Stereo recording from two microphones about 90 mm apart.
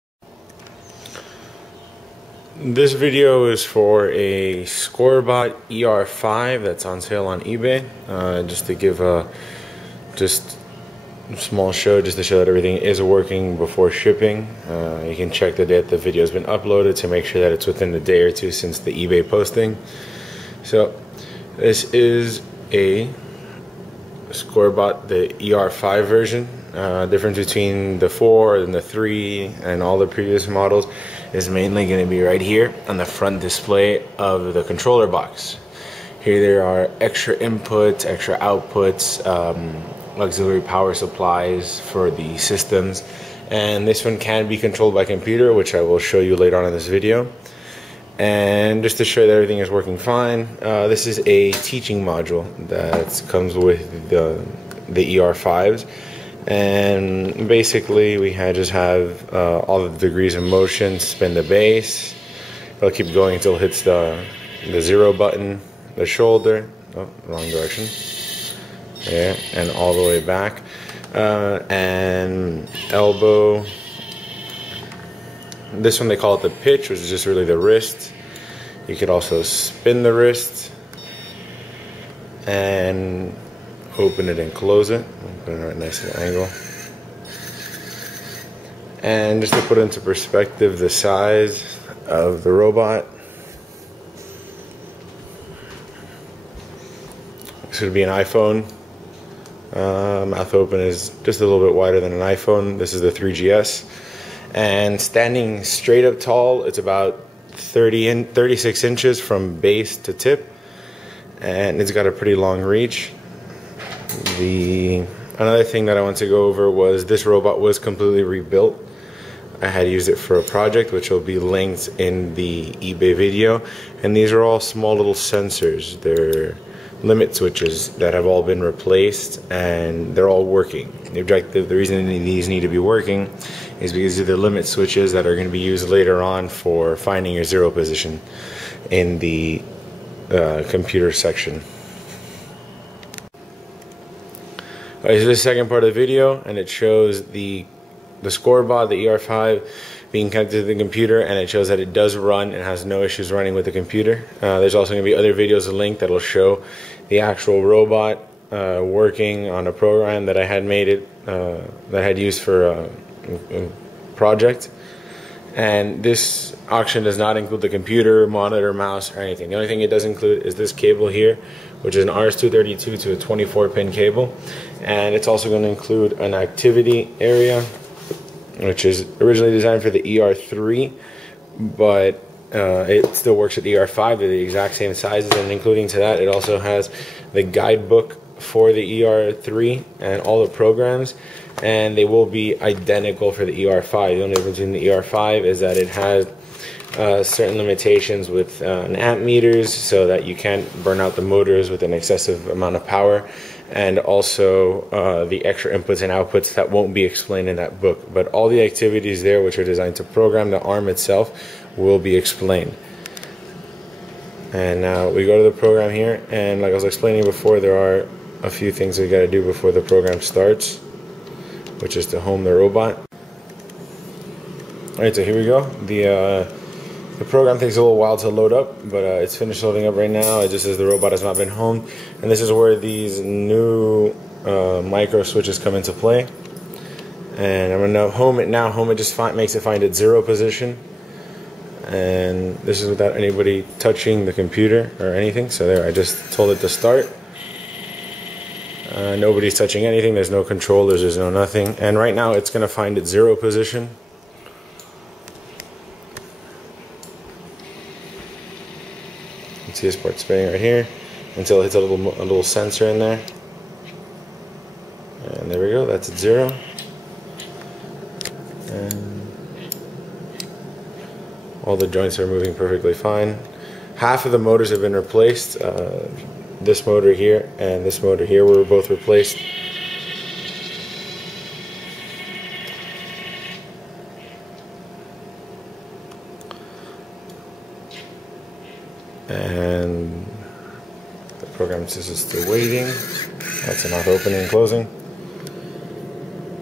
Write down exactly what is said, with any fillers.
This video is for a Scorebot E R five that's on sale on eBay. Uh, just to give a just a small show, just to show that everything is working before shipping. Uh, you can check the date the video has been uploaded to make sure that it's within a day or two since the eBay posting. So this is a Scorebot, the E R five version. Uh, difference between the four and the three and all the previous models is mainly going to be right here on the front display of the controller box. Here there are extra inputs, extra outputs, um, auxiliary power supplies for the systems, and this one can be controlled by computer, which I will show you later on in this video. And just to show you that everything is working fine, uh, this is a teaching module that comes with the, the E R fives. And basically we had just have uh, all the degrees of motion, spin the base, it'll keep going until it hits the, the zero button, the shoulder, oh, wrong direction, yeah, and all the way back, uh, and elbow. This one they call it the pitch, which is just really the wrist. You could also spin the wrist and open it and close it. Put it right nice at an angle. And just to put into perspective the size of the robot, this would be an iPhone. Uh, mouth open is just a little bit wider than an iPhone. This is the three G S. And standing straight up tall, it's about thirty in, thirty-six inches from base to tip. And it's got a pretty long reach. The another thing that I want to go over was this robot was completely rebuilt. I had used it for a project which will be linked in the eBay video, and these are all small little sensors. They're limit switches that have all been replaced, and they're all working. The objective, the reason these need to be working is because of the limit switches that are going to be used later on for finding your zero position in the uh, computer section. Alright, so this is the second part of the video, and it shows the the Scorebot, the E R five, being connected to the computer, and it shows that it does run and has no issues running with the computer. Uh, there's also going to be other videos linked that will show the actual robot uh, working on a program that I had made it, uh, that I had used for a, a project. And this auction does not include the computer, monitor, mouse, or anything. The only thing it does include is this cable here, which is an R S two thirty-two to a twenty-four pin cable. And it's also going to include an activity area, which is originally designed for the E R three, but uh, it still works at the E R five. They're the exact same sizes, and including to that, it also has the guidebook for the E R three and all the programs, and they will be identical for the E R five. The only difference in the E R five is that it has uh, certain limitations with uh, an amp meters, so that you can't burn out the motors with an excessive amount of power, and also uh, the extra inputs and outputs that won't be explained in that book. But all the activities there, which are designed to program the arm itself, will be explained. And now we go to the program here, and like I was explaining before, there are a few things we got to do before the program starts, which is to home the robot. Alright, so here we go. The uh, the program takes a little while to load up, but uh, it's finished loading up right now. It just says the robot has not been homed, and this is where these new uh, micro switches come into play. And I'm gonna home it now. Home it just find, makes it find its zero position, and this is without anybody touching the computer or anything. So there, I just told it to start. Uh, nobody's touching anything. There's no controllers. There's no nothing. And right now, it's gonna find its zero position. You can see this part spinning right here until it hits a little a little sensor in there. And there we go. That's at zero. And all the joints are moving perfectly fine. Half of the motors have been replaced. Uh, this motor here and this motor here were both replaced. And the program is still waiting. That's a mouth opening and closing.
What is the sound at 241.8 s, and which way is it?
Speech, centre (ahead or behind).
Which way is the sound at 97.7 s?
5° right (ahead or behind).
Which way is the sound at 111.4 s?
5° right (ahead or behind).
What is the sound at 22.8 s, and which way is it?
Speech, 5° left (ahead or behind).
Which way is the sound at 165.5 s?
20° left (ahead or behind).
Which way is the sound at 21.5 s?
5° left (ahead or behind).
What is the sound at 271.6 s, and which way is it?
Speech, centre (ahead or behind).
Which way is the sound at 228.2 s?
5° right (ahead or behind).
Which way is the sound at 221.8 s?
5° right (ahead or behind).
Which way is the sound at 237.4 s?
5° right (ahead or behind).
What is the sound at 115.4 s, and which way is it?
Speech, 5° right (ahead or behind).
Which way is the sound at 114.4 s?
20° right (ahead or behind).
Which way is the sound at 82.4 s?
5° right (ahead or behind).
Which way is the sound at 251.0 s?
Centre (ahead or behind).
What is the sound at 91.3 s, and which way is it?
Speech, 15° right (ahead or behind).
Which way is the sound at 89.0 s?
10° right (ahead or behind).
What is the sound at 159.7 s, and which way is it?
Speech, 5° left (ahead or behind).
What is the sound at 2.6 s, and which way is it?
Speech, centre (ahead or behind).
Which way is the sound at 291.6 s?
Centre (ahead or behind).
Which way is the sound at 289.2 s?
5° left (ahead or behind).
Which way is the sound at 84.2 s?
5° right (ahead or behind).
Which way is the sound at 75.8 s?
5° right (ahead or behind).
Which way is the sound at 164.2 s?
5° left (ahead or behind).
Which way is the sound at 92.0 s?
30° right (ahead or behind).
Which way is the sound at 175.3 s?
5° left (ahead or behind).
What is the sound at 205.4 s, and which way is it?
Speech, 10° left (ahead or behind).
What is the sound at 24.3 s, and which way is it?
Speech, centre (ahead or behind).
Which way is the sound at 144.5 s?
5° left (ahead or behind).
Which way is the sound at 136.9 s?
Centre (ahead or behind).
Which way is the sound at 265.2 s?
5° right (ahead or behind).